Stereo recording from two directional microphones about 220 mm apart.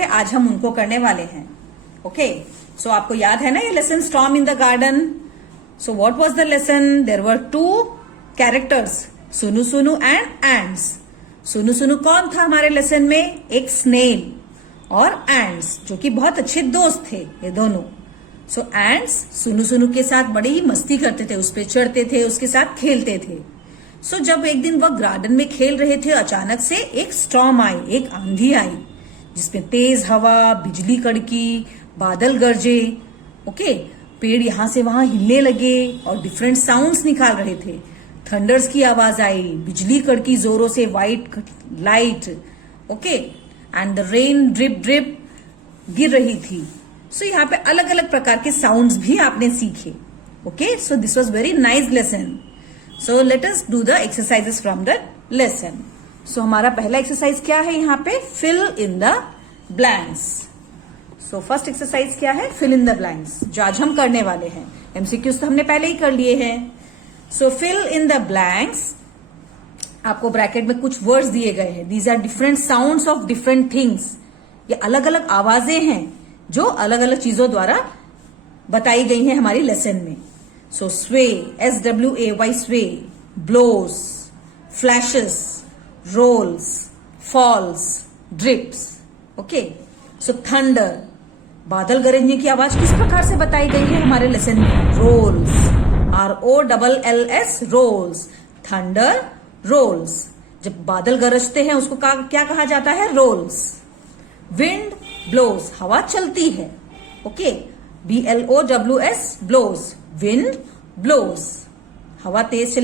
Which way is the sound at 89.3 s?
25° left (ahead or behind).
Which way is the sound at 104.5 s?
30° left (ahead or behind).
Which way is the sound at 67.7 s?
30° left (ahead or behind).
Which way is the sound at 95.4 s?
Centre (ahead or behind).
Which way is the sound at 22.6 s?
40° left (ahead or behind).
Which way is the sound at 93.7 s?
Centre (ahead or behind).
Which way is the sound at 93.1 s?
25° left (ahead or behind).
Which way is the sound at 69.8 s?
30° left (ahead or behind).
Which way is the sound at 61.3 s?
10° left (ahead or behind).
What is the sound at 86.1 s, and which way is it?
Speech, 30° left (ahead or behind).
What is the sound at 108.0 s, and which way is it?
A woman's voice, 30° left (ahead or behind).